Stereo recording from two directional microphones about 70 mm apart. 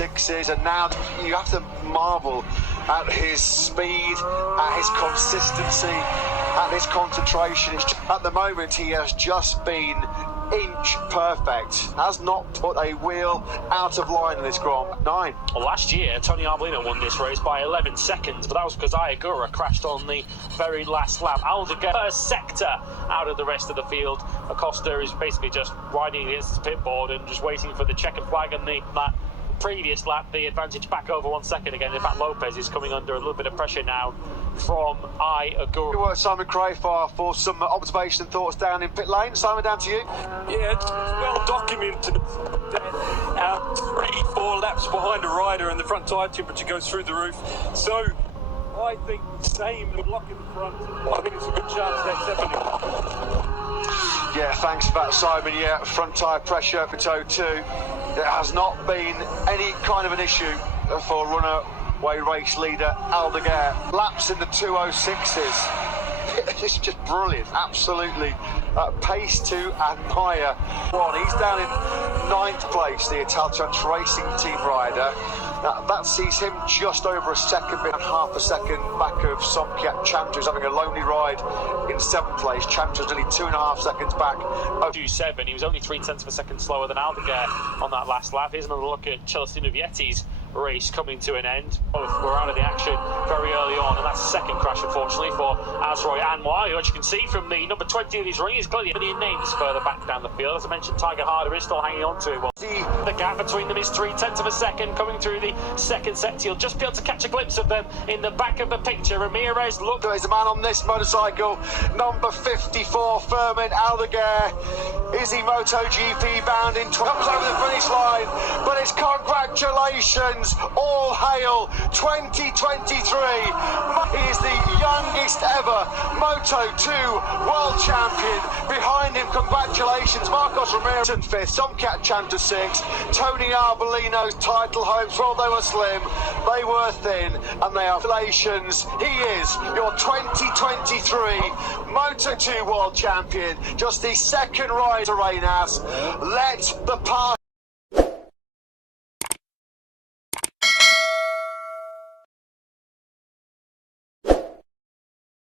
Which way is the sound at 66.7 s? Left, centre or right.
Right.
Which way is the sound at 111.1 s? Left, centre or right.
Right.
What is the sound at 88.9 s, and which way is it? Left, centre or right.
Speech, right.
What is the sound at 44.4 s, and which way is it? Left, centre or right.
Speech, right.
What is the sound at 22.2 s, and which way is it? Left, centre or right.
Speech, right.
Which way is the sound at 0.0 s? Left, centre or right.
Right.